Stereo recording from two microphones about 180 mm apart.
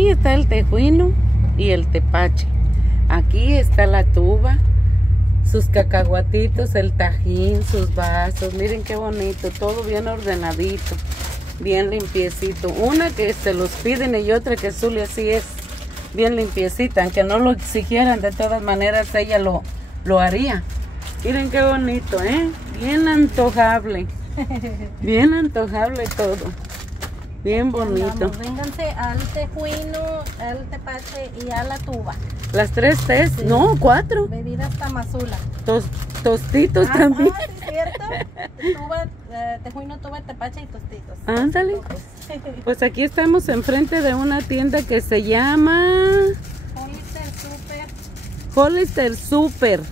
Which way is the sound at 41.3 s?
15° right (ahead or behind).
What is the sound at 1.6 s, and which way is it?
Speech, 5° right (ahead or behind).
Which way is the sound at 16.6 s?
10° right (ahead or behind).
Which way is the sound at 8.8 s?
10° right (ahead or behind).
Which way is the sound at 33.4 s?
15° right (ahead or behind).